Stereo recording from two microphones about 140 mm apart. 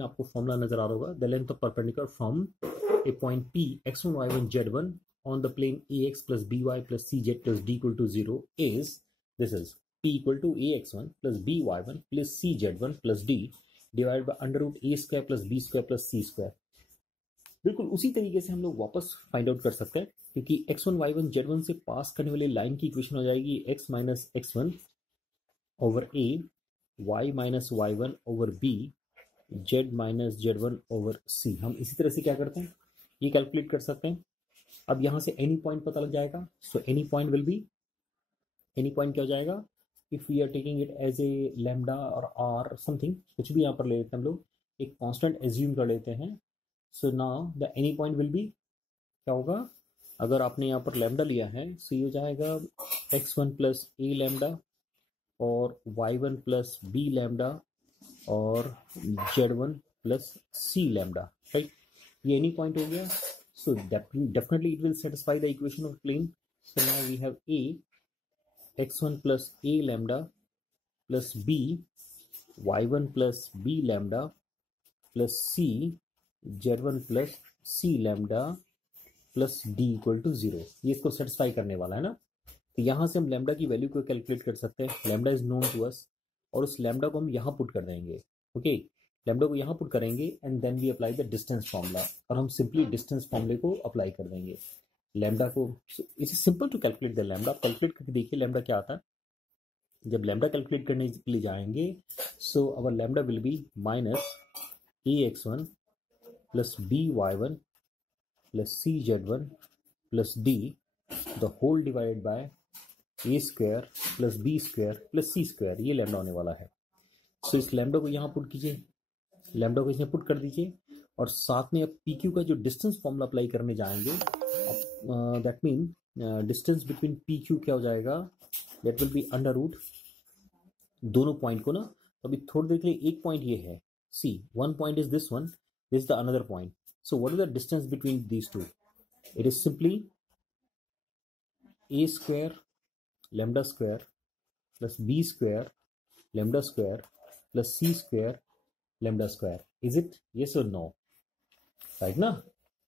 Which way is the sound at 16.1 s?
45° left (ahead or behind).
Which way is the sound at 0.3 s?
35° left (ahead or behind).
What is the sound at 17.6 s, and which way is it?
Speech, 40° left (ahead or behind).